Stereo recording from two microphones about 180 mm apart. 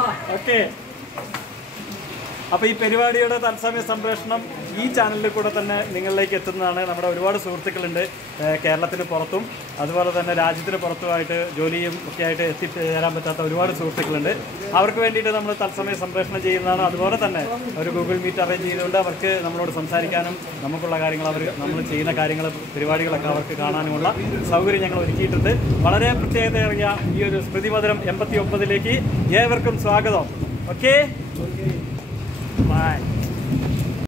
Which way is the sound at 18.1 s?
15° left (ahead or behind).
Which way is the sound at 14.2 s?
15° left (ahead or behind).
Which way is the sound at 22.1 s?
15° left (ahead or behind).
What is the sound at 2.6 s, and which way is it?
A man's voice, 20° left (ahead or behind).